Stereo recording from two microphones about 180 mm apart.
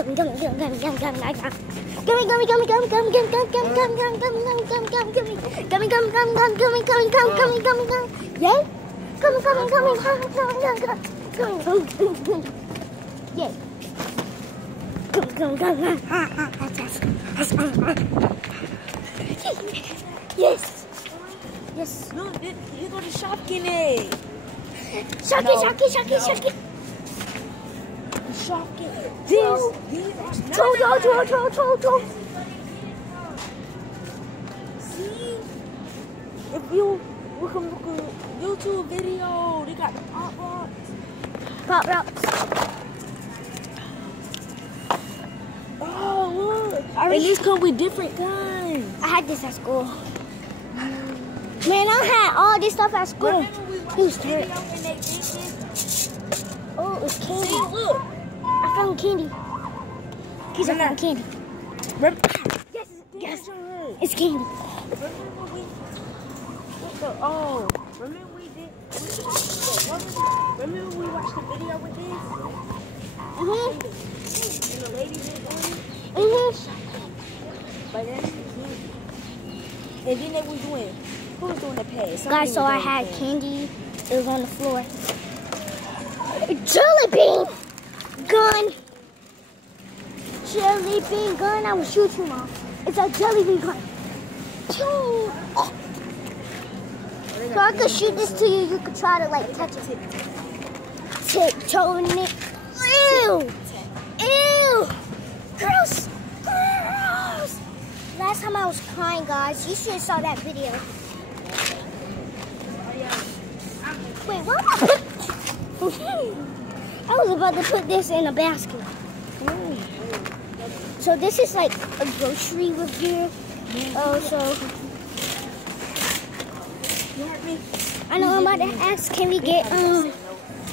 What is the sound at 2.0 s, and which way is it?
Speech, 10° left (ahead or behind).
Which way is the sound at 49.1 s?
30° left (ahead or behind).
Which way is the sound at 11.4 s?
Centre (ahead or behind).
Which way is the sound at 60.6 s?
50° left (ahead or behind).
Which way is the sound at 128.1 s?
35° left (ahead or behind).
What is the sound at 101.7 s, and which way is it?
Music, 25° right (ahead or behind).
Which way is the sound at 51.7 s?
30° left (ahead or behind).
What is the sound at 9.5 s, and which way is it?
Speech, 15° right (ahead or behind).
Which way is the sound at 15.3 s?
10° right (ahead or behind).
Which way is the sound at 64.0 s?
50° left (ahead or behind).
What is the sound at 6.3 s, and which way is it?
Speech, 10° right (ahead or behind).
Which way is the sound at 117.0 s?
35° left (ahead or behind).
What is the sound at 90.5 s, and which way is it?
Speech, centre (ahead or behind).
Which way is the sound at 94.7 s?
20° left (ahead or behind).